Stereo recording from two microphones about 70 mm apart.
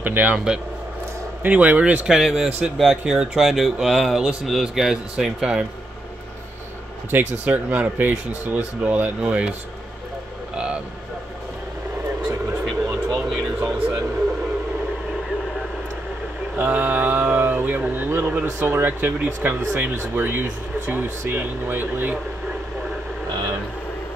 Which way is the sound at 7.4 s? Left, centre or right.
Right.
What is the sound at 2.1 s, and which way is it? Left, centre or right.
Speech, centre.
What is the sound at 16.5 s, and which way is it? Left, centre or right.
Speech, right.